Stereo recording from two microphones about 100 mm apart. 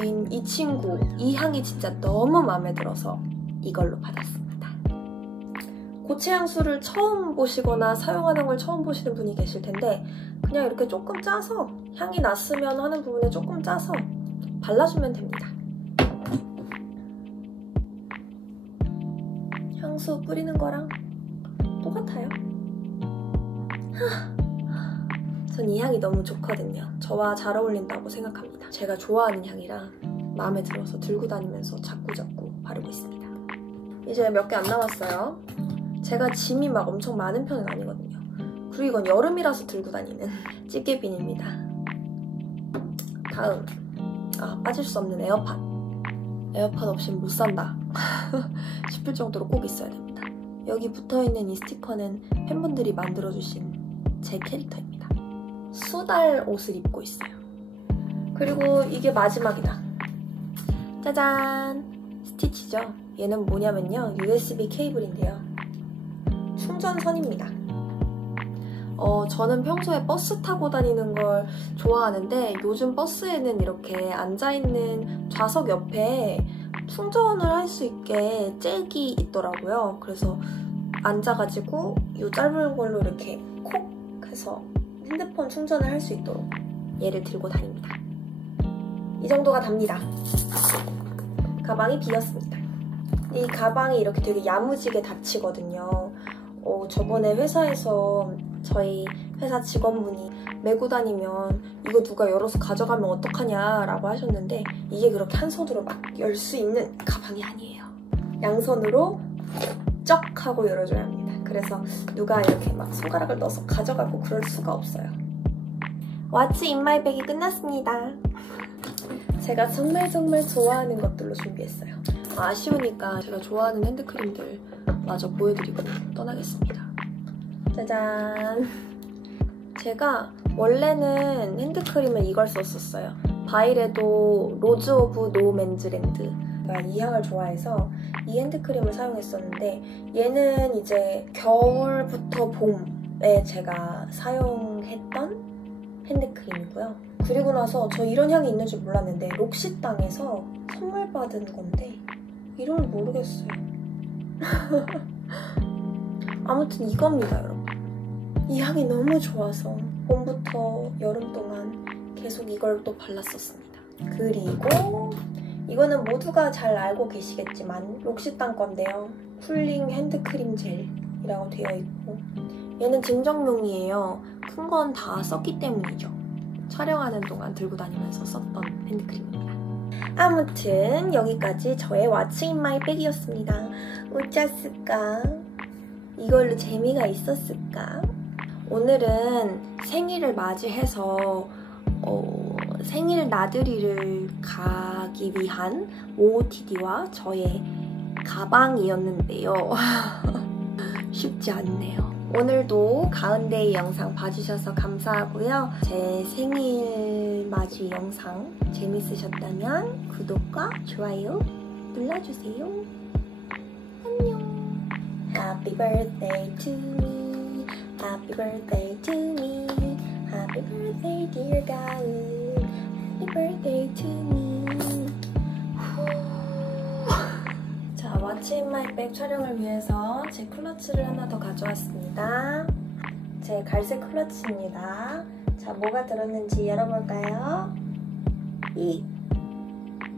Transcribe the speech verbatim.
이 친구 이 향이 진짜 너무 마음에 들어서 이걸로 받았습니다. 고체 향수를 처음 보시거나 사용하는 걸 처음 보시는 분이 계실 텐데 그냥 이렇게 조금 짜서 향이 났으면 하는 부분에 조금 짜서 발라주면 됩니다. 향수 뿌리는 거랑 똑같아요. 전 이 향이 너무 좋거든요. 저와 잘 어울린다고 생각합니다. 제가 좋아하는 향이라 마음에 들어서 들고 다니면서 자꾸자꾸 바르고 있습니다. 이제 몇 개 안 남았어요. 제가 짐이 막 엄청 많은 편은 아니거든요. 그리고 이건 여름이라서 들고 다니는 집게빈입니다. 다음, 아 빠질 수 없는 에어팟. 에어팟 없이는 못 산다 싶을 정도로 꼭 있어야 됩니다. 여기 붙어있는 이 스티커는 팬분들이 만들어주신 제 캐릭터입니다. 수달 옷을 입고 있어요. 그리고 이게 마지막이다. 짜잔! 스티치죠? 얘는 뭐냐면요, 유에스비 케이블인데요. 충전선입니다. 어, 저는 평소에 버스 타고 다니는 걸 좋아하는데 요즘 버스에는 이렇게 앉아있는 좌석 옆에 충전을 할 수 있게 잭이 있더라고요. 그래서 앉아가지고 이 짧은 걸로 이렇게 콕 해서 핸드폰 충전을 할 수 있도록 얘를 들고 다닙니다. 이 정도가 답니다. 가방이 비었습니다. 이 가방이 이렇게 되게 야무지게 닫히거든요. 어, 저번에 회사에서 저희 회사 직원분이 메고 다니면 이거 누가 열어서 가져가면 어떡하냐 라고 하셨는데 이게 그렇게 한 손으로 막 열 수 있는 가방이 아니에요. 양손으로 쩍 하고 열어줘야 합니다. 그래서 누가 이렇게 막 손가락을 넣어서 가져가고 그럴 수가 없어요. What's in my bag이 끝났습니다. 제가 정말 정말 좋아하는 것들로 준비했어요. 아쉬우니까 제가 좋아하는 핸드크림들 마저 보여드리고 떠나겠습니다. 짜잔! 제가 원래는 핸드크림을 이걸 썼었어요. 바이레도 로즈 오브 노맨즈랜드. 이 향을 좋아해서 이 핸드크림을 사용했었는데 얘는 이제 겨울부터 봄에 제가 사용했던 핸드크림이고요. 그리고 나서 저 이런 향이 있는 줄 몰랐는데 록시땅에서 선물 받은 건데 이름을 모르겠어요. 아무튼 이겁니다, 여러분. 이 향이 너무 좋아서 봄부터 여름 동안 계속 이걸 또 발랐었습니다. 그리고 이거는 모두가 잘 알고 계시겠지만 록시땅 건데요. 쿨링 핸드크림 젤이라고 되어 있고 얘는 증정용이에요. 큰 건 다 썼기 때문이죠. 촬영하는 동안 들고 다니면서 썼던 핸드크림입니다. 아무튼 여기까지 저의 What's in my bag이었습니다. 어쩌을까? 이걸로 재미가 있었을까? 오늘은 생일을 맞이해서 어, 생일 나들이를 가기 위한 오오티디와 저의 가방이었는데요. 쉽지 않네요. 오늘도 가은데이 영상 봐주셔서 감사하고요. 제 생일 맞이 영상 재밌으셨다면 구독과 좋아요 눌러주세요. 안녕. Happy birthday to me. Happy birthday to me. Happy birthday dear 가은. Happy birthday to me. 자, What's in my bag 촬영을 위해서 제 클러치를 하나 더 가져왔습니다. 제 갈색 클러치입니다. 자, 뭐가 들었는지 열어볼까요? 이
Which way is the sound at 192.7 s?
50° left (ahead or behind).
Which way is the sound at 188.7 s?
55° left (ahead or behind).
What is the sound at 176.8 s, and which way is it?
A child's voice, 55° left (ahead or behind).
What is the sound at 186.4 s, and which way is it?
Speech, 55° left (ahead or behind).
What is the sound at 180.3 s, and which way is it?
A child's voice, 55° left (ahead or behind).